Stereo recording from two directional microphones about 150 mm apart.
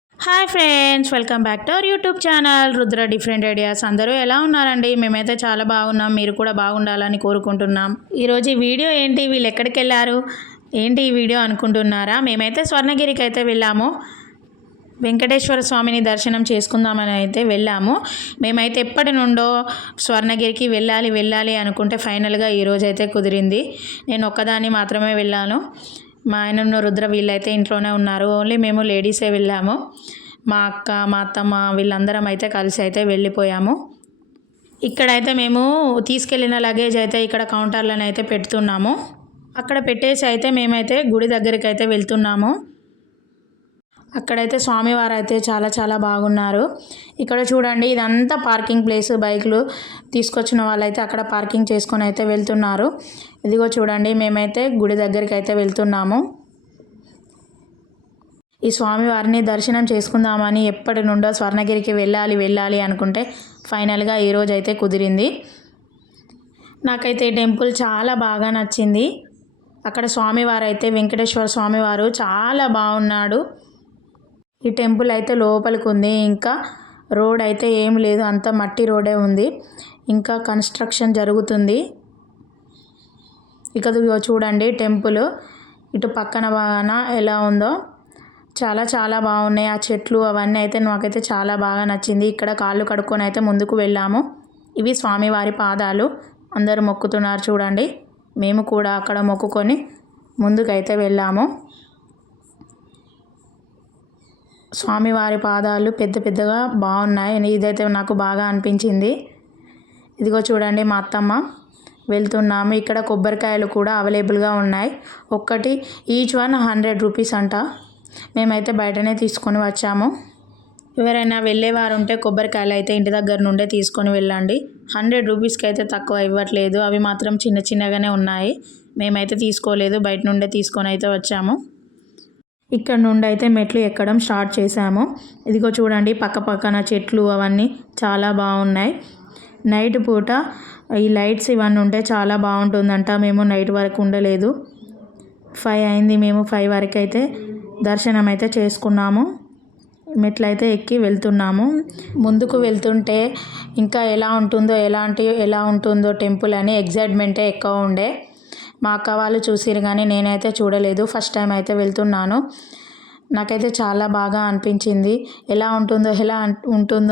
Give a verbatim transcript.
Hi friends, welcome back to our YouTube channel Rudra different ideas. అందరూ ఎలా ఉన్నారండి? మేమైతే చాలా బాగున్నాం. మీరు కూడా బాగుండాలని కోరుకుంటున్నాం. ఈరోజు ఈ వీడియో ఏంటి, వీళ్ళు ఎక్కడికి వెళ్ళారు ఏంటి ఈ వీడియో అనుకుంటున్నారా? మేమైతే స్వర్ణగిరికి అయితే వెళ్ళాము. వెంకటేశ్వర స్వామిని దర్శనం చేసుకుందామని అయితే వెళ్ళాము. మేమైతే ఎప్పటి నుండో స్వర్ణగిరికి వెళ్ళాలి వెళ్ళాలి అనుకుంటే ఫైనల్గా ఈరోజు అయితే కుదిరింది. నేను ఒక్కదాన్ని మాత్రమే వెళ్ళాను. మా ఆయన రుద్ర వీళ్ళైతే ఇంట్లోనే ఉన్నారు. ఓన్లీ మేము లేడీసే వెళ్ళాము. మా అక్క, మా అత్తమ్మ వీళ్ళందరం అయితే కలిసి అయితే వెళ్ళిపోయాము. ఇక్కడైతే మేము తీసుకెళ్ళిన లగేజ్ అయితే ఇక్కడ కౌంటర్లను అయితే పెడుతున్నాము. అక్కడ పెట్టేసి అయితే మేమైతే గుడి దగ్గరికి అయితే వెళ్తున్నాము. అక్కడైతే స్వామివారు అయితే చాలా చాలా బాగున్నారు. ఇక్కడ చూడండి, ఇదంతా పార్కింగ్ ప్లేస్. బైకులు తీసుకొచ్చిన వాళ్ళైతే అక్కడ పార్కింగ్ చేసుకొని అయితే వెళ్తున్నారు. ఇదిగో చూడండి, మేమైతే గుడి దగ్గరికి అయితే వెళ్తున్నాము. ఈ స్వామివారిని దర్శనం చేసుకుందామని ఎప్పటి నుండో స్వర్ణగిరికి వెళ్ళాలి వెళ్ళాలి అనుకుంటే ఫైనల్గా ఈరోజు అయితే కుదిరింది. నాకైతే టెంపుల్ చాలా బాగా నచ్చింది. అక్కడ స్వామివారు అయితే వెంకటేశ్వర స్వామివారు చాలా బాగున్నాడు. ఈ టెంపుల్ అయితే లోపలికి ఉంది. ఇంకా రోడ్ అయితే ఏం లేదు, అంత మట్టి రోడే ఉంది. ఇంకా కన్స్ట్రక్షన్ జరుగుతుంది. ఇక చూడండి టెంపుల్ ఇటు పక్కన బాగా ఎలా ఉందో, చాలా చాలా బాగున్నాయి. ఆ చెట్లు అవన్నీ అయితే నాకైతే చాలా బాగా నచ్చింది. ఇక్కడ కాళ్ళు కడుక్కొని అయితే ముందుకు వెళ్ళాము. ఇవి స్వామివారి పాదాలు. అందరూ మొక్కుతున్నారు చూడండి. మేము కూడా అక్కడ మొక్కుకొని ముందుకైతే వెళ్ళాము. స్వామివారి పాదాలు పెద్ద పెద్దగా బాగున్నాయి. ఇదైతే నాకు బాగా అనిపించింది. ఇదిగో చూడండి, మా అత్తమ్మ వెళ్తున్నాము. ఇక్కడ కొబ్బరికాయలు కూడా అవైలబుల్గా ఉన్నాయి. ఒక్కటి ఈచ్ వన్ హండ్రెడ్ రూపీస్ అంట. మేమైతే బయటనే తీసుకొని వచ్చాము. ఎవరైనా వెళ్ళేవారు ఉంటే కొబ్బరికాయలు అయితే ఇంటి దగ్గర నుండే తీసుకొని వెళ్ళండి. హండ్రెడ్ రూపీస్కి అయితే తక్కువ ఇవ్వట్లేదు. అవి మాత్రం చిన్న చిన్నగానే ఉన్నాయి. మేమైతే తీసుకోలేదు, బయట నుండే తీసుకొని అయితే వచ్చాము. ఇక్కడ నుండి అయితే మెట్లు ఎక్కడం స్టార్ట్ చేసాము. ఇదిగో చూడండి, పక్క పక్కన చెట్లు అవన్నీ చాలా బాగున్నాయి. నైట్ పూట ఈ లైట్స్ ఇవన్నీ ఉంటే చాలా బాగుంటుందంట. మేము నైట్ వరకు ఉండలేదు. ఫైవ్ అయింది. మేము ఫైవ్ వరకు అయితే దర్శనం అయితే చేసుకున్నాము. మెట్లు అయితే ఎక్కి వెళ్తున్నాము. ముందుకు వెళ్తుంటే ఇంకా ఎలా ఉంటుందో ఎలాంటి ఎలా ఉంటుందో టెంపుల్ అని ఎగ్జైట్మెంటే ఎక్కువ ఉండే. మా అక్క వాళ్ళు చూసిరు కానీ నేనైతే చూడలేదు. ఫస్ట్ టైం అయితే వెళ్తున్నాను. నాకైతే చాలా బాగా అనిపించింది. ఎలా ఉంటుందో ఎలా ఉంటుందో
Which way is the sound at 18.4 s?
65° left (ahead or behind).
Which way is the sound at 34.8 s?
60° left (ahead or behind).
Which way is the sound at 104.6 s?
30° left (ahead or behind).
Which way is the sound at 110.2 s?
30° left (ahead or behind).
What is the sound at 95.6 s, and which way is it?
Speech, 30° left (ahead or behind).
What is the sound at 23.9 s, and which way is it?
A woman's voice, 60° left (ahead or behind).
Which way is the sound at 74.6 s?
35° left (ahead or behind).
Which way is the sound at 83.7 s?
35° left (ahead or behind).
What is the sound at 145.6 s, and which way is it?
A woman's voice, 10° left (ahead or behind).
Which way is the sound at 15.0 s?
70° left (ahead or behind).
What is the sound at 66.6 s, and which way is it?
A woman's voice, 45° left (ahead or behind).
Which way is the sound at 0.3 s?
80° left.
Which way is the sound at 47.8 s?
30° left (ahead or behind).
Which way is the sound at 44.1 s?
50° left (ahead or behind).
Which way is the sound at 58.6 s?
35° left (ahead or behind).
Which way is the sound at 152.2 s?
35° left (ahead or behind).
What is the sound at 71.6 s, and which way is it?
A woman's voice, 35° left (ahead or behind).